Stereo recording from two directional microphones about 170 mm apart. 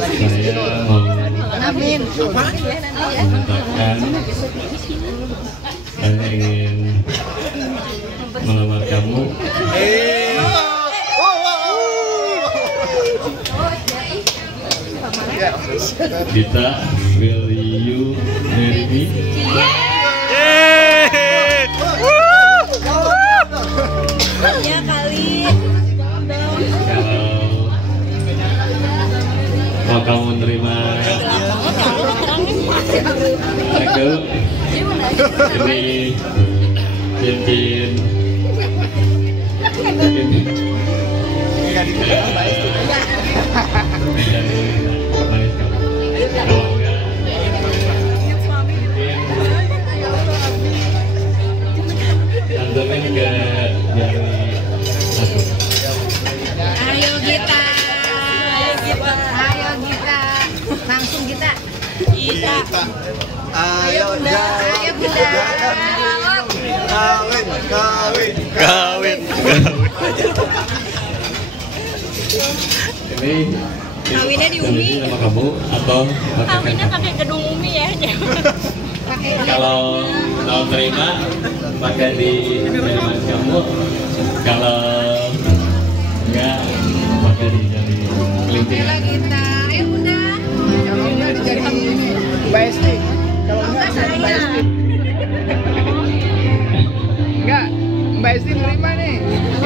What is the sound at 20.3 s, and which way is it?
Music, 5° left (ahead or behind).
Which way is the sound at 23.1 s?
5° left (ahead or behind).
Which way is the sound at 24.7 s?
45° left (ahead or behind).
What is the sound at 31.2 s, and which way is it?
Chatter, 40° left (ahead or behind).